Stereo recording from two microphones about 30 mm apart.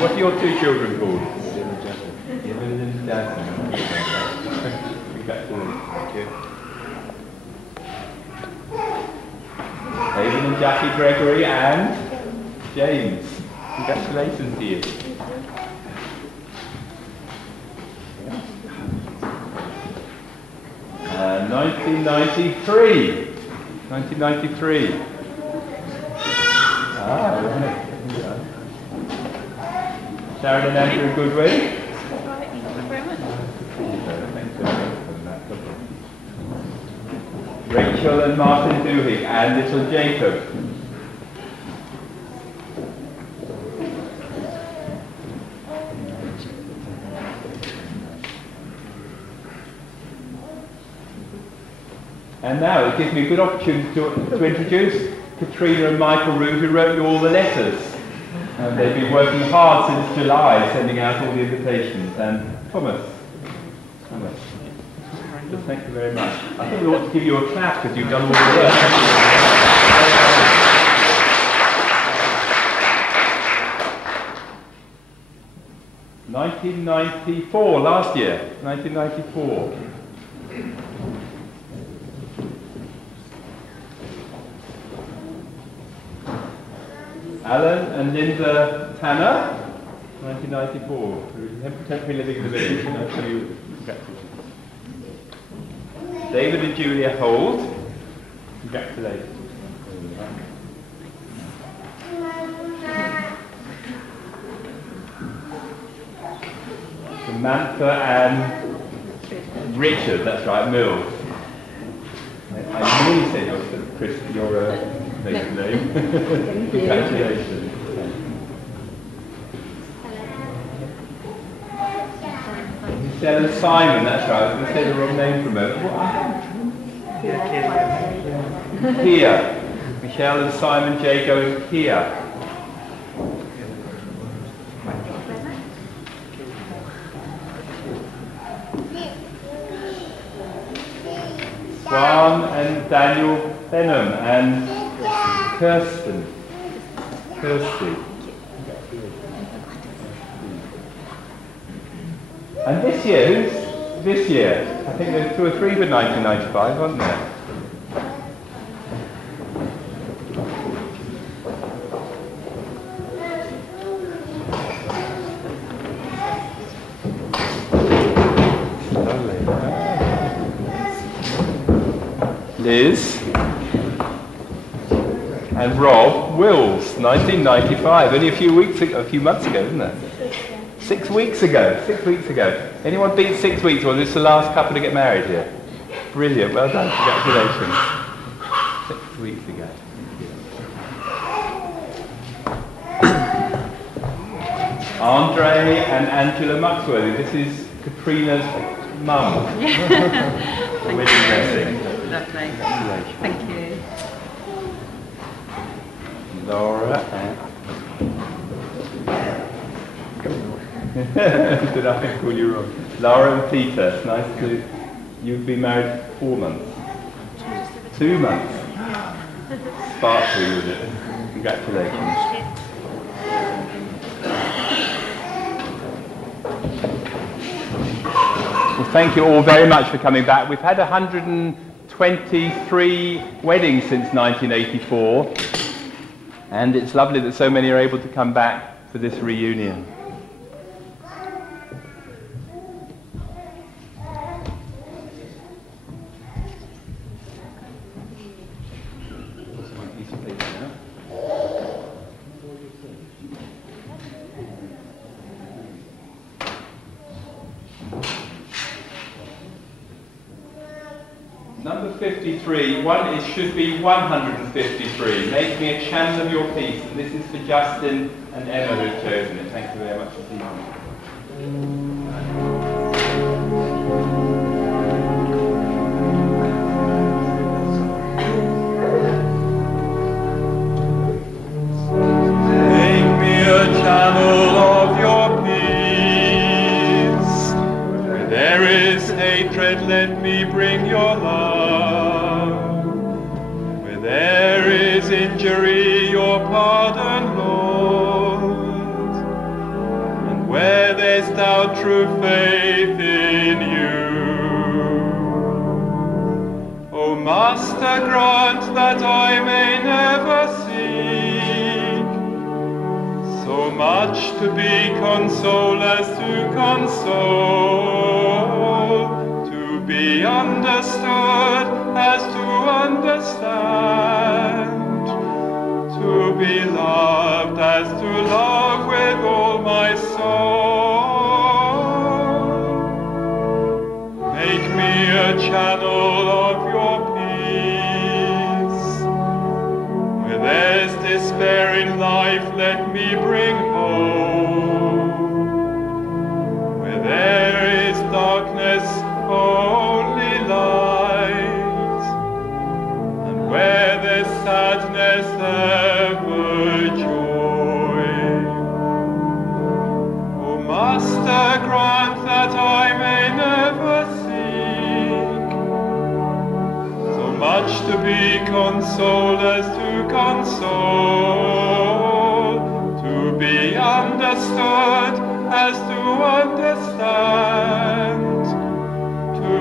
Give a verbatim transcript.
What are your two children called? Dylan and Jasmine. Thank you. Haven and Jackie Gregory and James. Congratulations to you. Uh, nineteen ninety-three. nineteen ninety-three. Ah, right. Sharon and Andrew Goodwin. Rachel and Martin Duhigg and little Jacob. And now it gives me a good opportunity to, to introduce Katrina and Michael Root, who wrote you all the letters. Um, they've been working hard since July, sending out all the invitations. And Thomas. Thomas. So thank you very much. I think we ought to give you a clap because you've done all the work. nineteen ninety-four, last year. nineteen ninety-four. Alan and Linda Tanner, nineteen ninety-four, who are temporarily living in the village. And I'll show you congratulations. David and Julia Holt, congratulations. Samantha and Richard, that's right, Mills. I really say no, Chris, you're a maiden name. Congratulations. Michelle and Simon, that's right, I was going to say the wrong name for a moment. Kia. Kia. Michelle and Simon, Jago and Kia. Swan and Daniel Benham and Kirsten. Kirsty. And this year, who's this year? I think there's two or three for nineteen ninety-five, aren't there? Liz and Rob Wills, nineteen ninety-five, only a few weeks ago, a few months ago, isn't it? Six weeks ago, six weeks ago. Anyone beat six weeks, or this is the last couple to get married here? Brilliant, well done, congratulations. Six weeks ago. Andre and Angela Muxworthy, this is Katrina's mum. Wedding dressing. Lovely. Thank you. Alright. Did I call you wrong? Laura and Peter, it's nice to... You've been married four months. Two months. Sparkly with it. Congratulations. Well, thank you all very much for coming back. We've had one hundred twenty-three weddings since nineteen eighty-four, and it's lovely that so many are able to come back for this reunion. Number fifty-three, one, it should be one hundred fifty-three. Make me a channel of your peace. And this is for Justin and Emma who have chosen it. Thank you very much indeed. Let me bring your love. Where there is injury, your pardon, Lord. And where there's doubt, true faith in you. O Master, grant that I may never seek so much to be consoled as to console, be understood as to understand, to be loved as to love with all my soul. Make me a channel of your peace. Where there's despair in life, let me bring hope. Where there is darkness, only light, and where there's sadness, ever joy. O Master, grant that I may never seek so much to be consoled as to console, to be understood as to understand,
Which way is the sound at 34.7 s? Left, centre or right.
Left.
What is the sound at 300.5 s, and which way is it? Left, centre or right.
Mantra, left.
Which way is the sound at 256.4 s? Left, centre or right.
Left.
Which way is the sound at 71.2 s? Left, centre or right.
Left.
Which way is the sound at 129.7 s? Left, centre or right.
Left.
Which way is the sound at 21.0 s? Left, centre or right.
Left.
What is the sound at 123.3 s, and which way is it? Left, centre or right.
A man's voice, left.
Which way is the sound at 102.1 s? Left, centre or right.
Left.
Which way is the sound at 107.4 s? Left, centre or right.
Left.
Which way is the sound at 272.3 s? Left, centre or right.
Left.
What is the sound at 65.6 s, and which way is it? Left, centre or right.
Speech, left.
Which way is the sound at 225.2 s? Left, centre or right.
Left.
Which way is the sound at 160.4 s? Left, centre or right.
Left.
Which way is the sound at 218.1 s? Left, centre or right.
Left.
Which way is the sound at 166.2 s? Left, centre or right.
Left.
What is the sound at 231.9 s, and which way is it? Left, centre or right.
A man's voice, left.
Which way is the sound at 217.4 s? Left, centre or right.
Left.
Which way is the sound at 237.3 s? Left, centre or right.
Left.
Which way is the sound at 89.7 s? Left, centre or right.
Centre.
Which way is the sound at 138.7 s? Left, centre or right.
Left.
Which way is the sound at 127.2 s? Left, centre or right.
Left.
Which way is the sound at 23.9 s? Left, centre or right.
Left.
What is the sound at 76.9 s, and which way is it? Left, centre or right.
A man's voice, left.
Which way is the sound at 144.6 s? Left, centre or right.
Left.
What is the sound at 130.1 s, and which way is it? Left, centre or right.
A man's voice, left.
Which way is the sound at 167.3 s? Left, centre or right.
Left.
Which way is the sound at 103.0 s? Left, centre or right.
Left.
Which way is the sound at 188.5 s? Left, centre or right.
Left.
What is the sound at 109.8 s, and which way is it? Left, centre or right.
A man's voice, left.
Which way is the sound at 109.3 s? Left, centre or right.
Left.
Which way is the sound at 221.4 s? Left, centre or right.
Left.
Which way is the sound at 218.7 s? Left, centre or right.
Left.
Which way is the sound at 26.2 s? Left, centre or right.
Left.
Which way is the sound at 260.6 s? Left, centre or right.
Left.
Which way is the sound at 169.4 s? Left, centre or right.
Left.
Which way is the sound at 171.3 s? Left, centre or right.
Left.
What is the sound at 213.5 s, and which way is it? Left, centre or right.
A man's voice, left.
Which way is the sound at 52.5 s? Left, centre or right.
Left.